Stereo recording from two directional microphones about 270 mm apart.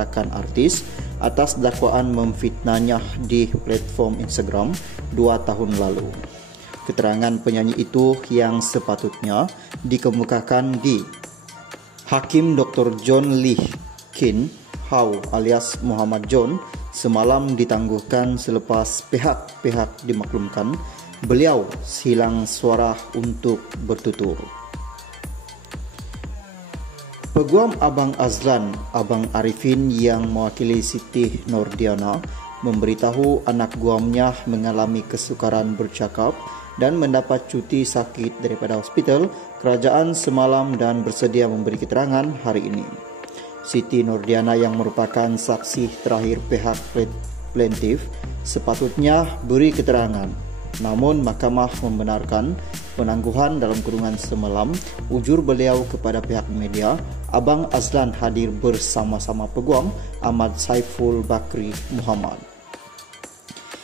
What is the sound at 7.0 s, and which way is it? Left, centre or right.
Speech, right.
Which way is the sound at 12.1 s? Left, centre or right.
Right.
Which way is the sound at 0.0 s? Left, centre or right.
Right.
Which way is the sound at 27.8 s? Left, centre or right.
Right.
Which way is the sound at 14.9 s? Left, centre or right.
Right.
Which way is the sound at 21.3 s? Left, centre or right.
Right.